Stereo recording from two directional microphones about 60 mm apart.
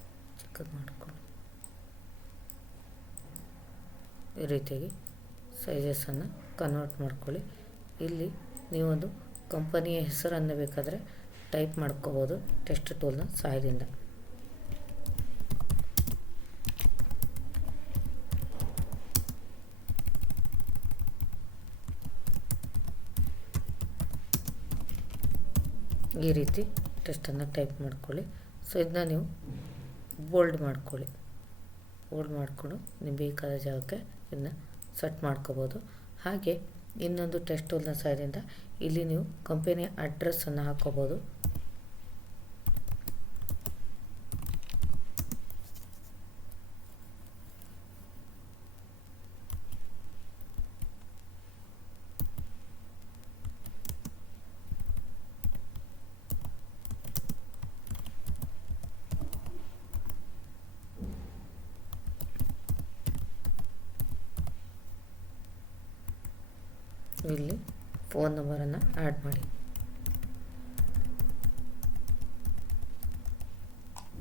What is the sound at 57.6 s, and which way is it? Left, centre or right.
Computer keyboard, centre.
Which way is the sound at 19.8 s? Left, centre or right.
Left.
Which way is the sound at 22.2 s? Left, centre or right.
Centre.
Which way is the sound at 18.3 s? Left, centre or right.
Centre.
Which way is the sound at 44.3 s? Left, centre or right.
Centre.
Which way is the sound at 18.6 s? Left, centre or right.
Centre.